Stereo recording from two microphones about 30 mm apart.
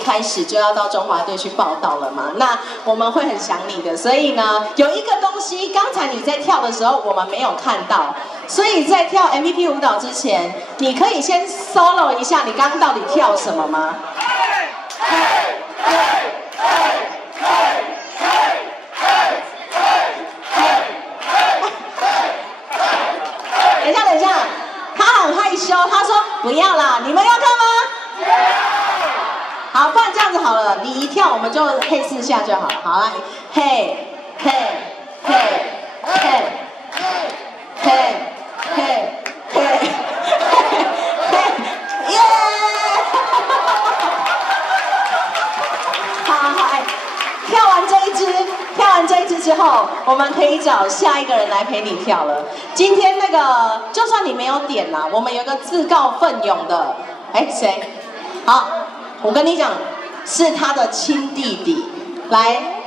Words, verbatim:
开始就要到中华队去报道了嘛，那我们会很想你的，所以呢，有一个东西，刚才你在跳的时候我们没有看到，所以在跳 M V P 舞蹈之前，你可以先 solo 一下，你刚刚到底跳什么吗？等一下，等一下，他很害羞，他说不要啦，你们要看吗？好，不然这样子好了，你一跳我们就嘿四下就好了。好，来，嘿，嘿，嘿，嘿，嘿，嘿，嘿，嘿，耶！好，好，跳完这一支，跳完这一支之后，我们可以找下一个人来陪你跳了。今天那个，就算你没有点啦，我们有个自告奋勇的，哎，谁？好。我跟你讲，是他的亲弟弟，来。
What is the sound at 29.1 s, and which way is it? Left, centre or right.
A woman's voice, centre.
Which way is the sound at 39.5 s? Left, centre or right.
Centre.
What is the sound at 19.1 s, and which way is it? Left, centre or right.
Crowd, centre.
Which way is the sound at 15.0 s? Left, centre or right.
Centre.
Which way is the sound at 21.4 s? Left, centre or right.
Centre.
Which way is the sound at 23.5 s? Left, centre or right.
Centre.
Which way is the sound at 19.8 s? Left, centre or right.
Centre.